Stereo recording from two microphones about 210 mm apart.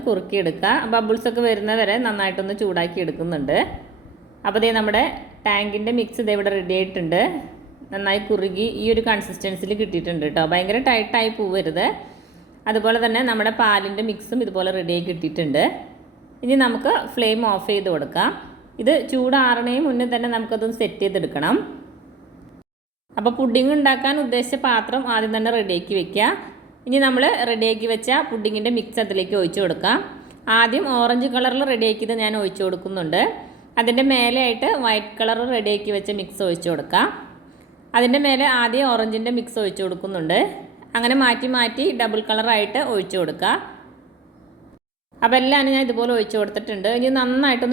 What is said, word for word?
കുറുക്കിയെടുക്കുക. ബബിൾസൊക്കെ വരുന്ന വരെ നന്നായിട്ടൊന്ന് ചൂടാക്കി എടുക്കുന്നുണ്ട്. അപ്പോൾ ഇതേ നമ്മുടെ ടാങ്കിൻ്റെ മിക്സ് ഇതേ ഇവിടെ റെഡി ആയിട്ടുണ്ട്. നന്നായി കുറുകി ഈ ഒരു കൺസിസ്റ്റൻസിൽ കിട്ടിയിട്ടുണ്ട് കേട്ടോ. ഭയങ്കര ടൈറ്റായി പോവരുത്. അതുപോലെ തന്നെ നമ്മുടെ പാലിൻ്റെ മിക്സും ഇതുപോലെ റെഡിയായി കിട്ടിയിട്ടുണ്ട്. ഇനി നമുക്ക് ഫ്ലെയിം ഓഫ് ചെയ്ത് കൊടുക്കാം. ഇത് ചൂടാറണേ മുന്നേ തന്നെ നമുക്കതൊന്ന് സെറ്റ് ചെയ്തെടുക്കണം. അപ്പോൾ പുഡിംഗ് ഉണ്ടാക്കാൻ ഉദ്ദേശിച്ച പാത്രം ആദ്യം തന്നെ റെഡിയാക്കി വെക്കുക. ഇനി നമ്മൾ റെഡിയാക്കി വെച്ച പുഡിങ്ങിൻ്റെ മിക്സ് അതിലേക്ക് ഒഴിച്ചു കൊടുക്കാം. ആദ്യം ഓറഞ്ച് കളറിൽ റെഡിയാക്കിയത് ഞാൻ ഒഴിച്ചു കൊടുക്കുന്നുണ്ട്. അതിൻ്റെ മേലെയായിട്ട് വൈറ്റ് കളർ റെഡിയാക്കി വെച്ച മിക്സ് ഒഴിച്ചു കൊടുക്കാം. അതിൻ്റെ മേലെ ആദ്യം ഓറഞ്ചിൻ്റെ മിക്സ് ഒഴിച്ചു കൊടുക്കുന്നുണ്ട്. അങ്ങനെ മാറ്റി മാറ്റി ഡബിൾ കളറായിട്ട് ഒഴിച്ചു കൊടുക്കുക. അപ്പോൾ എല്ലാം ഞാൻ ഇതുപോലെ ഒഴിച്ചു കൊടുത്തിട്ടുണ്ട്. ഇനി നന്നായിട്ടൊന്ന്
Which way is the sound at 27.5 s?
35° left (ahead or behind).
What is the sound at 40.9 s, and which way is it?
A woman's voice, 35° left (ahead or behind).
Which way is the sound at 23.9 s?
35° left (ahead or behind).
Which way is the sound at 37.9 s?
35° left (ahead or behind).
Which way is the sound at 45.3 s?
35° left (ahead or behind).